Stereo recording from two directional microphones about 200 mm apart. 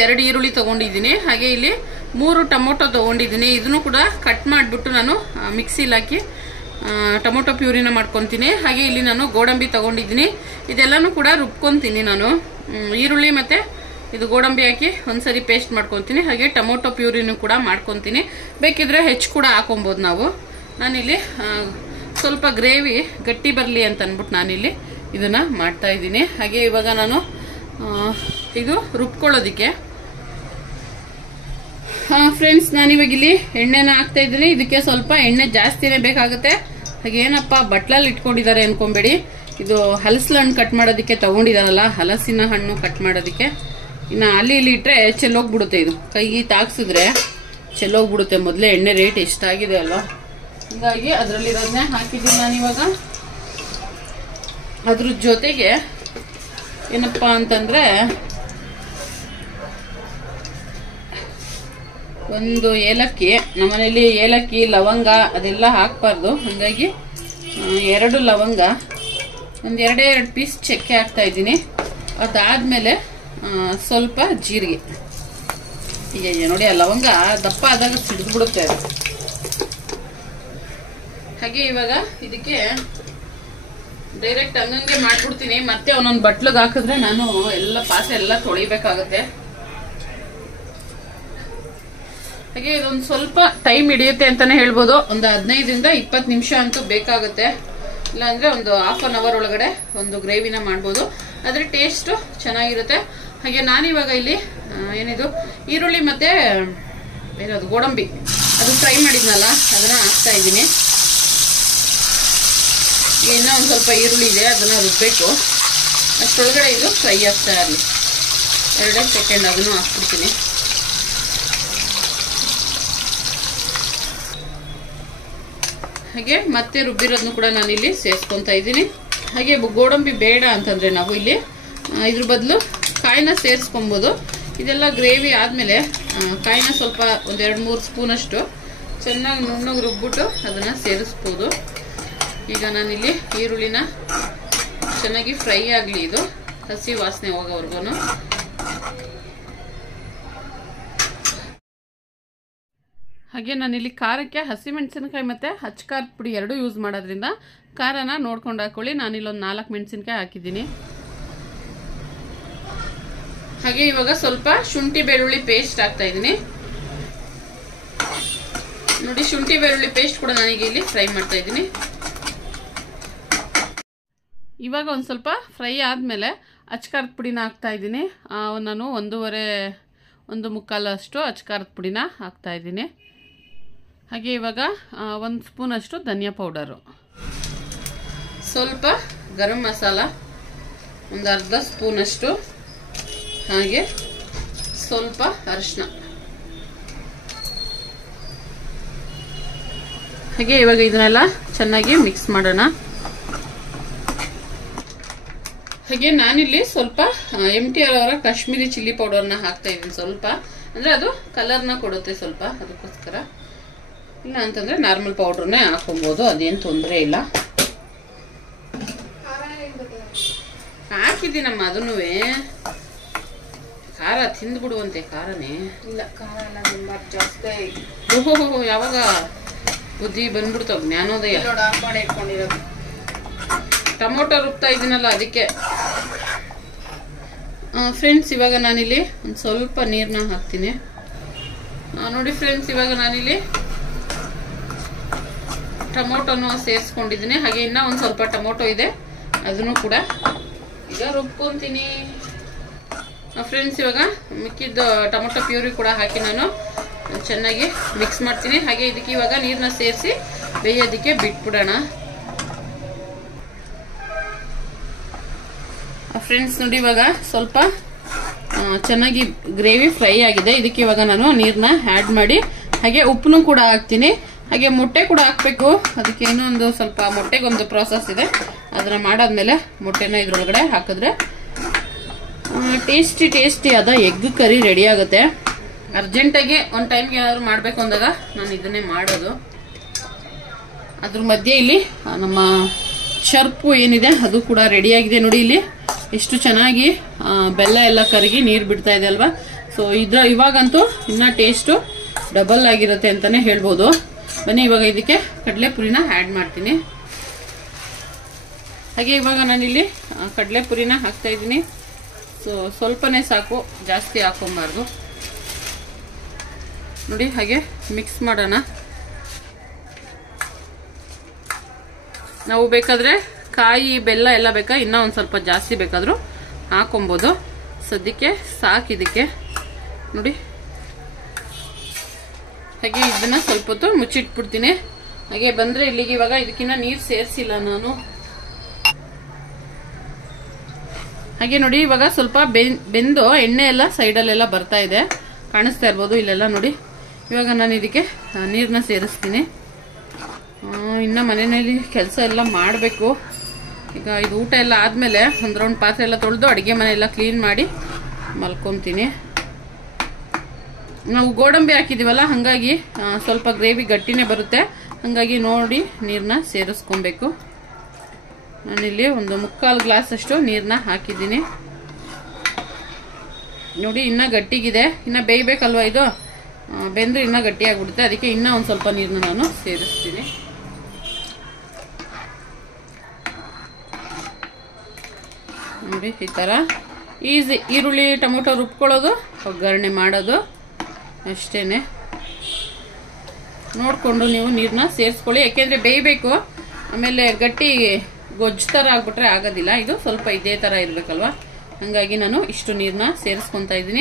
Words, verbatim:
ಎರಡು ಈರುಳ್ಳಿ ತಗೊಂಡಿದ್ದೀನಿ, ಹಾಗೆ ಇಲ್ಲಿ ಮೂರು ಟೊಮೊಟೊ ತಗೊಂಡಿದ್ದೀನಿ. ಇದನ್ನು ಕೂಡ ಕಟ್ ಮಾಡಿಬಿಟ್ಟು ನಾನು ಮಿಕ್ಸಿಲಿ ಹಾಕಿ ಟೊಮೊಟೊ ಪ್ಯೂರಿನ ಮಾಡ್ಕೊತೀನಿ. ಹಾಗೆ ಇಲ್ಲಿ ನಾನು ಗೋಡಂಬಿ ತಗೊಂಡಿದ್ದೀನಿ, ಇದೆಲ್ಲನೂ ಕೂಡ ರುಬ್ಕೊಂತೀನಿ. ನಾನು ಈರುಳ್ಳಿ ಮತ್ತೆ ಇದು ಗೋಡಂಬಿ ಹಾಕಿ ಒಂದ್ಸರಿ ಪೇಸ್ಟ್ ಮಾಡ್ಕೊತೀನಿ. ಹಾಗೆ ಟೊಮೊಟೊ ಪ್ಯೂರಿನೂ ಕೂಡ ಮಾಡ್ಕೊತೀನಿ. ಬೇಕಿದ್ರೆ ಹೆಚ್ಚು ಕೂಡ ಹಾಕೊಬೋದು ನಾವು. ನಾನಿಲ್ಲಿ ಸ್ವಲ್ಪ ಗ್ರೇವಿ ಗಟ್ಟಿ ಬರಲಿ ಅಂತ ಅಂದ್ಬಿಟ್ಟು ನಾನಿಲ್ಲಿ ಇದನ್ನ ಮಾಡ್ತಾ ಇದ್ದೀನಿ. ಹಾಗೆ ಇವಾಗ ನಾನು ಇದು ರುಬ್ಕೊಳ್ಳೋದಿಕ್ಕೆ ಫ್ರೆಂಡ್ಸ್ ನಾನಿವಾಗ ಇಲ್ಲಿ ಎಣ್ಣೆನ ಹಾಕ್ತಾ ಇದ್ದೀನಿ. ಇದಕ್ಕೆ ಸ್ವಲ್ಪ ಎಣ್ಣೆ ಜಾಸ್ತಿನೇ ಬೇಕಾಗುತ್ತೆ. ಹಾಗೆ ಏನಪ್ಪ ಬಟ್ಲಲ್ಲಿ ಇಟ್ಕೊಂಡಿದ್ದಾರೆ ಅನ್ಕೊಂಬೇಡಿ, ಇದು ಹಲಸಿನ ಹಣ್ಣು ಕಟ್ ಮಾಡೋದಕ್ಕೆ ತಗೊಂಡಿದಾರಲ್ಲ, ಹಲಸಿನ ಹಣ್ಣು ಕಟ್ ಮಾಡೋದಕ್ಕೆ. ಇನ್ನು ಅಲ್ಲಿ ಇಲ್ಲಿ ಇಟ್ರೆ ಚೆಲ್ಲೋಗ್ಬಿಡುತ್ತೆ, ಇದು ಕೈಗೆ ತಾಕ್ಸಿದ್ರೆ ಚೆಲ್ಲೋಗ್ಬಿಡುತ್ತೆ. ಮೊದಲೇ ಎಣ್ಣೆ ರೇಟ್ ಎಷ್ಟಾಗಿದೆ ಅಲ್ವಾ, ಹೀಗಾಗಿ ಅದರಲ್ಲಿರೋದನ್ನೇ ಹಾಕಿದ್ದೀನಿ ನಾನಿವಾಗ. ಅದ್ರ ಜೊತೆಗೆ ಏನಪ್ಪಾ ಅಂತಂದ್ರೆ ಒಂದು ಏಲಕ್ಕಿ, ನಮ್ಮನೇಲಿ ಏಲಕ್ಕಿ ಲವಂಗ ಅದೆಲ್ಲ ಹಾಕ್ಬಾರ್ದು, ಹಾಗಾಗಿ ಎರಡು ಲವಂಗ, ಒಂದು ಎರಡೇ ಎರಡು ಪೀಸ್ ಚಕ್ಕೆ ಹಾಕ್ತಾ ಇದ್ದೀನಿ. ಅದಾದ್ಮೇಲೆ ಸ್ವಲ್ಪ ಜೀರಿಗೆ. ಈಗ ನೋಡಿ ಆ ಲವಂಗ ದಪ್ಪ ಆದಾಗ ಸಿಡಿದು ಬಿಡುತ್ತೆ. ಹಾಗೆ ಇವಾಗ ಇದಕ್ಕೆ ಡೈರೆಕ್ಟ್ ಹಂಗಂಗೆ ಮಾಡ್ಬಿಡ್ತೀನಿ. ಮತ್ತೆ ಒಂದೊಂದು ಬಟ್ಲಿಗೆ ಹಾಕಿದ್ರೆ ನಾನು ಎಲ್ಲ ಪಾತ್ರೆ ಎಲ್ಲ ತೊಳಿಬೇಕಾಗತ್ತೆ. ಹಾಗೆ ಇದೊಂದು ಸ್ವಲ್ಪ ಟೈಮ್ ಹಿಡಿಯುತ್ತೆ ಅಂತಾನೆ ಹೇಳ್ಬೋದು. ಒಂದು ಹದಿನೈದರಿಂದ ಇಪ್ಪತ್ತು ನಿಮಿಷ ಅಂತೂ ಬೇಕಾಗುತ್ತೆ. ಇಲ್ಲಾಂದ್ರೆ ಒಂದು ಹಾಫ್ ಅನ್ ಅವರ್ ಒಳಗಡೆ ಒಂದು ಗ್ರೇವಿನ ಮಾಡ್ಬೋದು. ಅದ್ರ ಟೇಸ್ಟ್ ಚೆನ್ನಾಗಿರುತ್ತೆ. ಹಾಗೆ ನಾನಿವಾಗ ಇಲ್ಲಿ ಏನಿದು ಈರುಳ್ಳಿ ಮತ್ತೆ ಏನದು ಗೋಡಂಬಿ ಅದು ಫ್ರೈ ಮಾಡಿದ್ನಲ್ಲ ಅದನ್ನ ಹಾಕ್ತಾ ಇದ್ದೀನಿ. ಇನ್ನೂ ಒಂದು ಸ್ವಲ್ಪ ಈರುಳ್ಳಿ ಇದೆ, ಅದನ್ನ ರುಬ್ಬೇಕು. ಅಷ್ಟೊಳಗಡೆ ಇದು ಫ್ರೈ ಆಗ್ತಾ ಇರಲಿ. ಎರಡೇ ಸೆಕೆಂಡ್ ಅದನ್ನು ಹಾಕ್ಬಿಡ್ತೀನಿ. ಹಾಗೆ ಮತ್ತೆ ರುಬ್ಬಿರೋದನ್ನು ಕೂಡ ನಾನು ಇಲ್ಲಿ ಸೇರಿಸ್ಕೊತಾ ಇದ್ದೀನಿ. ಹಾಗೆ ಗೋಡಂಬಿ ಬೇಡ ಅಂತಂದ್ರೆ ನಾವು ಇಲ್ಲಿ ಇದ್ರ ಬದಲು ಕಾಯಿನ ಸೇರಿಸ್ಕೊಬೋದು. ಇದೆಲ್ಲ ಗ್ರೇವಿ ಆದ್ಮೇಲೆ ಕಾಯಿನ ಸ್ವಲ್ಪ ಒಂದೆರಡು ಮೂರು ಸ್ಪೂನ್ ಅಷ್ಟು ಚೆನ್ನಾಗಿ ನುಣ್ಣಗೆ ರುಬ್ಬಿಟ್ಟು ಅದನ್ನ ಸೇರಿಸ್ಬೋದು. ಈಗ ನಾನಿಲ್ಲಿ ಈರುಳ್ಳಿನ ಚೆನ್ನಾಗಿ ಫ್ರೈ ಆಗಲಿ, ಇದು ಹಸಿ ವಾಸನೆ ಹೋಗೋವರೆಗೂ. ಹಾಗೆ ನಾನಿಲ್ಲಿ ಖಾರಕ್ಕೆ ಹಸಿಮೆಣಸಿನಕಾಯಿ ಮತ್ತು ಹಚ್ಚ ಖಾರದ ಪುಡಿ ಎರಡೂ ಯೂಸ್ ಮಾಡೋದ್ರಿಂದ ಖಾರನ ನೋಡ್ಕೊಂಡು ಹಾಕೊಳ್ಳಿ. ನಾನಿಲ್ಲೊಂದು ನಾಲ್ಕು ಮೆಣಸಿನ್ಕಾಯಿ ಹಾಕಿದ್ದೀನಿ. ಹಾಗೆ ಇವಾಗ ಸ್ವಲ್ಪ ಶುಂಠಿ ಬೆಳ್ಳುಳ್ಳಿ ಪೇಸ್ಟ್ ಹಾಕ್ತಾ ಇದ್ದೀನಿ. ನೋಡಿ, ಶುಂಠಿ ಬೆಳ್ಳುಳ್ಳಿ ಪೇಸ್ಟ್ ಕೂಡ ನನಗೆ ಇಲ್ಲಿ ಫ್ರೈ ಮಾಡ್ತಾ ಇದ್ದೀನಿ. ಇವಾಗ ಒಂದು ಸ್ವಲ್ಪ ಫ್ರೈ ಆದಮೇಲೆ ಹಚ್ಚ ಖಾರದ ಪುಡಿನ ಹಾಕ್ತಾ ಇದ್ದೀನಿ. ನಾನು ಒಂದೂವರೆ ಒಂದು ಮುಕ್ಕಾಲು ಅಷ್ಟು ಹಚ್ಚ ಖಾರದ ಪುಡಿನ ಹಾಕ್ತಾ ಇದ್ದೀನಿ. ಹಾಗೆ ಇವಾಗ ಒಂದು ಸ್ಪೂನ್ ಅಷ್ಟು ಧನಿಯಾ ಪೌಡರು, ಸ್ವಲ್ಪ ಗರಂ ಮಸಾಲ ಒಂದು ಅರ್ಧ ಸ್ಪೂನ್ ಅಷ್ಟು, ಹಾಗೆ ಸ್ವಲ್ಪ ಅರಿಶಿನ. ಹಾಗೆ ಇವಾಗ ಇದನ್ನೆಲ್ಲ ಚೆನ್ನಾಗಿ ಮಿಕ್ಸ್ ಮಾಡೋಣ. ಹಾಗೆ ನಾನಿಲ್ಲಿ ಸ್ವಲ್ಪ ಎಂ ಟಿ ಆರ್ ಅವರ ಕಾಶ್ಮೀರಿ ಚಿಲ್ಲಿ ಪೌಡರ್ನ ಹಾಕ್ತಾ ಇದ್ದೀನಿ. ಸ್ವಲ್ಪ ಅಂದ್ರೆ ಅದು ಕಲರ್ನ ಕೊಡುತ್ತೆ ಸ್ವಲ್ಪ, ಅದಕ್ಕೋಸ್ಕರ. ಇಲ್ಲ ಅಂತಂದ್ರೆ ನಾರ್ಮಲ್ ಪೌಡರ್ನೇ ಹಾಕೊಬೋದು, ಅದೇನು ತೊಂದರೆ ಇಲ್ಲ. ಹಾಕಿದ್ದೀನಮ್ಮ ಅದನ್ನೂ ಖಾರ ತಿಂದ್ಬಿಡುವಂತೆ ಖಾರನೇ ಇಲ್ಲ ಖಾರ ಎಲ್ಲ ತುಂಬಾ ಜಾಸ್ತಿ ಓಹೋ ಯಾವಾಗ ಬುದ್ಧಿ ಬಂದ್ಬಿಡ್ತಾವ ಜ್ಞಾನೋದಯ ನೋಡ ಆಫ್ ಮಾಡಿ ಇಟ್ಕೊಂಡಿರೋದು ಟೊಮೊಟೊ ರುಬ್ತಾ ಇದೀನಲ್ಲ ಅದಕ್ಕೆ ಫ್ರೆಂಡ್ಸ್ ಇವಾಗ ನಾನಿಲ್ಲಿ ಒಂದು ಸ್ವಲ್ಪ ನೀರನ್ನ ಹಾಕ್ತೀನಿ ನೋಡಿ ಫ್ರೆಂಡ್ಸ್ ಇವಾಗ ನಾನಿಲ್ಲಿ ಟೊಮೊಟೊನು ಸೇರಿಸ್ಕೊಂಡಿದ್ದೀನಿ ಹಾಗೆ ಇನ್ನ ಒಂದು ಸ್ವಲ್ಪ ಟೊಮೊಟೊ ಇದೆ ಅದನ್ನು ಕೂಡ ಈಗ ರುಬ್ಕೊಂತೀನಿ ಫ್ರೆಂಡ್ಸ್ ಇವಾಗ ಮಿಕ್ಕಿದ ಟೊಮೊಟೊ ಪ್ಯೂರಿ ಕೂಡ ಹಾಕಿ ನಾನು ಚೆನ್ನಾಗಿ ಮಿಕ್ಸ್ ಮಾಡ್ತೀನಿ ಹಾಗೆ ಇದಕ್ಕೆ ಇವಾಗ ನೀರನ್ನ ಸೇರಿಸಿ ಬೇಯೋದಕ್ಕೆ ಬಿಟ್ಬಿಡೋಣ ಫ್ರೆಂಡ್ಸ್ ನೋಡಿ ಇವಾಗ ಸ್ವಲ್ಪ ಚೆನ್ನಾಗಿ ಗ್ರೇವಿ ಫ್ರೈ ಆಗಿದೆ ಇದಕ್ಕೆ ಇವಾಗ ನಾನು ನೀರನ್ನ ಆ್ಯಡ್ ಮಾಡಿ ಹಾಗೆ ಉಪ್ಪನ್ನು ಕೂಡ ಹಾಕ್ತೀನಿ ಹಾಗೆ ಮೊಟ್ಟೆ ಕೂಡ ಹಾಕ್ಬೇಕು ಅದಕ್ಕೆ ಏನೋ ಒಂದು ಸ್ವಲ್ಪ ಮೊಟ್ಟೆಗೊಂದು ಪ್ರಾಸೆಸ್ ಇದೆ ಅದನ್ನ ಮಾಡಾದ್ಮೇಲೆ ಮೊಟ್ಟೆನ ಇದ್ರೊಳಗಡೆ ಹಾಕಿದ್ರೆ ಟೇಸ್ಟಿ ಟೇಸ್ಟಿ ಆದ ಎಗ್ ಕರಿ ರೆಡಿ ಆಗುತ್ತೆ ಅರ್ಜೆಂಟಾಗಿ ಒಂದು ಟೈಮ್ಗೆ ಏನಾದ್ರು ಮಾಡಬೇಕು ಅಂದಾಗ ನಾನು ಇದನ್ನೇ ಮಾಡೋದು ಅದ್ರ ಮಧ್ಯೆ ಇಲ್ಲಿ ನಮ್ಮ ಶರ್ಪು ಏನಿದೆ ಅದು ಕೂಡ ರೆಡಿ ಆಗಿದೆ ನೋಡಿ ಇಲ್ಲಿ ಎಷ್ಟು ಚೆನ್ನಾಗಿ ಬೆಲ್ಲ ಎಲ್ಲ ಕರಗಿ ನೀರು ಬಿಡ್ತಾ ಇದೆ ಅಲ್ವಾ ಸೊ ಇದ್ರ ಇವಾಗಂತೂ ಇನ್ನ ಟೇಸ್ಟು ಡಬಲ್ ಆಗಿರುತ್ತೆ ಅಂತಾನೆ ಹೇಳ್ಬೋದು ಬನ್ನಿ ಇವಾಗ ಇದಕ್ಕೆ ಕಡಲೆಪುರಿನ ಆ್ಯಡ್ ಮಾಡ್ತೀನಿ ಹಾಗೆ ಇವಾಗ ನಾನಿಲ್ಲಿ ಕಡಲೆಪುರಿನ ಹಾಕ್ತಾ ಇದ್ದೀನಿ ಸೊ ಸ್ವಲ್ಪನೇ ಸಾಕು ಜಾಸ್ತಿ ಹಾಕೊಂಬಾರ್ದು ನೋಡಿ ಹಾಗೆ ಮಿಕ್ಸ್ ಮಾಡೋಣ ನಾವು ಬೇಕಾದ್ರೆ ಕಾಯಿ ಬೆಲ್ಲ ಎಲ್ಲ ಬೇಕಾ ಇನ್ನೂ ಒಂದು ಸ್ವಲ್ಪ ಜಾಸ್ತಿ ಬೇಕಾದರೂ ಹಾಕೊಬೋದು ಸದ್ಯಕ್ಕೆ ಸಾಕು ಇದಕ್ಕೆ ನೋಡಿ ಹಾಗೆ ಇದನ್ನ ಸ್ವಲ್ಪ ಹೊತ್ತು ಮುಚ್ಚಿಟ್ಬಿಡ್ತೀನಿ ಹಾಗೆ ಬಂದ್ರೆ ಇಲ್ಲಿಗೆ ಇವಾಗ ಇದಕ್ಕಿನ್ನ ನೀರು ಸೇರಿಸಿಲ್ಲ ನಾನು ಹಾಗೆ ನೋಡಿ ಇವಾಗ ಸ್ವಲ್ಪ ಬೆಂದು ಎಣ್ಣೆ ಎಲ್ಲ ಸೈಡಲ್ಲೆಲ್ಲ ಬರ್ತಾ ಇದೆ ಕಾಣಿಸ್ತಾ ಇರ್ಬೋದು ಇಲ್ಲೆಲ್ಲ ನೋಡಿ ಇವಾಗ ನಾನು ಇದಕ್ಕೆ ನೀರನ್ನ ಸೇರಿಸ್ತೀನಿ ಇನ್ನು ಮನೆಯಲ್ಲಿ ಕೆಲಸ ಎಲ್ಲ ಮಾಡಬೇಕು ಈಗ ಇದು ಊಟ ಎಲ್ಲ ಆದಮೇಲೆ ಒಂದು ರೌಂಡ್ ಪಾತ್ರೆ ಎಲ್ಲ ತೊಳೆದು ಅಡುಗೆ ಮನೆ ಎಲ್ಲ ಕ್ಲೀನ್ ಮಾಡಿ ಮಲ್ಕೊತೀನಿ ನಾವು ಗೋಡಂಬಿ ಹಾಕಿದೀವಲ್ಲ ಹಾಗಾಗಿ ಸ್ವಲ್ಪ ಗ್ರೇವಿ ಗಟ್ಟಿನೇ ಬರುತ್ತೆ ಹಾಗಾಗಿ ನೋಡಿ ನೀರನ್ನ ಸೇರಿಸ್ಕೊಬೇಕು ನಾನಿಲ್ಲಿ ಒಂದು ಮುಕ್ಕಾಲು ಗ್ಲಾಸ್ ಅಷ್ಟು ನೀರನ್ನ ಹಾಕಿದ್ದೀನಿ ನೋಡಿ ಇನ್ನ ಗಟ್ಟಿಗಿದೆ ಇನ್ನ ಬೇಯಬೇಕಲ್ವಾ ಇದು ಬೆಂದ್ರೆ ಇನ್ನ ಗಟ್ಟಿ ಆಗ್ಬಿಡುತ್ತೆ ಅದಕ್ಕೆ ಇನ್ನ ಒಂದು ಸ್ವಲ್ಪ ನೀರನ್ನ ನಾನು ಸೇರಿಸ್ತೀನಿ ನೋಡಿ ಈ ತರ ಈಸಿ ಈರುಳ್ಳಿ ಟೊಮೊಟೊ ರುಬ್ಕೊಳ್ಳೋದು ಒಗ್ಗರಣೆ ಮಾಡೋದು ಅಷ್ಟೇನೆ ನೋಡ್ಕೊಂಡು ನೀವು ನೀರನ್ನ ಸೇರಿಸ್ಕೊಳ್ಳಿ ಯಾಕೆಂದ್ರೆ ಬೇಯಬೇಕು ಆಮೇಲೆ ಗಟ್ಟಿ ಗೊಜ್ಜು ತರ ಆಗ್ಬಿಟ್ರೆ ಆಗೋದಿಲ್ಲ ಇದು ಸ್ವಲ್ಪ ಇದೇ ತರ ಇರ್ಬೇಕಲ್ವಾ ಹಂಗಾಗಿ ನಾನು ಇಷ್ಟು ನೀರನ್ನ ಸೇರಿಸ್ಕೊಂತಾ ಇದ್ದೀನಿ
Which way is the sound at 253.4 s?
55° left (ahead or behind).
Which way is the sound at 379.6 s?
45° right (ahead or behind).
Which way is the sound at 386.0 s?
40° right (ahead or behind).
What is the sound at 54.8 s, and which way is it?
A woman's voice, 40° right (ahead or behind).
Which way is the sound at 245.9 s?
55° left (ahead or behind).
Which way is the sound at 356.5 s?
50° right (ahead or behind).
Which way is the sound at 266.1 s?
45° right (ahead or behind).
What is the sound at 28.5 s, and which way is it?
A woman's voice, 60° right (ahead or behind).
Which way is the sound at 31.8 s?
40° right (ahead or behind).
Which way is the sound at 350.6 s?
40° right (ahead or behind).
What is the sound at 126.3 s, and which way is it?
A woman's voice, 45° left (ahead or behind).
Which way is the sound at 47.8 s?
40° right (ahead or behind).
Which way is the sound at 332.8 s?
45° right (ahead or behind).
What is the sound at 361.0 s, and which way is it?
A woman's voice, 45° right (ahead or behind).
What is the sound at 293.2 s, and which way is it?
Speech, 40° right (ahead or behind).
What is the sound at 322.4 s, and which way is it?
A woman's voice, 60° right (ahead or behind).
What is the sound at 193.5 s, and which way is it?
A woman's voice, 40° left (ahead or behind).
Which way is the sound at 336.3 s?
50° right (ahead or behind).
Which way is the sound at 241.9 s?
55° left (ahead or behind).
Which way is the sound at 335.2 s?
25° right (ahead or behind).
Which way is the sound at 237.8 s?
40° left (ahead or behind).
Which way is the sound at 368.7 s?
40° right (ahead or behind).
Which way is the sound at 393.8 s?
40° right (ahead or behind).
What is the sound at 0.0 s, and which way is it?
A woman's voice, 65° right (ahead or behind).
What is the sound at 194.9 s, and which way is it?
Speech, 60° left (ahead or behind).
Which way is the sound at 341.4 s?
40° right (ahead or behind).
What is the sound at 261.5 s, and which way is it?
Speech, 55° left (ahead or behind).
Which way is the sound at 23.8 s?
55° right (ahead or behind).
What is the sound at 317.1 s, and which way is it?
A woman's voice, 50° right (ahead or behind).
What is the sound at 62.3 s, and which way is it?
A woman's voice, 45° right (ahead or behind).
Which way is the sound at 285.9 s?
45° right (ahead or behind).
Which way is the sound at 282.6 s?
35° right (ahead or behind).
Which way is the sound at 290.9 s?
40° right (ahead or behind).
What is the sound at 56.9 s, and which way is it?
Speech, 35° right (ahead or behind).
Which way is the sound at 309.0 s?
35° right (ahead or behind).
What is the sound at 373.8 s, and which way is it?
A woman's voice, 40° right (ahead or behind).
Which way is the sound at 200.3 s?
10° left (ahead or behind).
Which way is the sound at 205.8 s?
35° left (ahead or behind).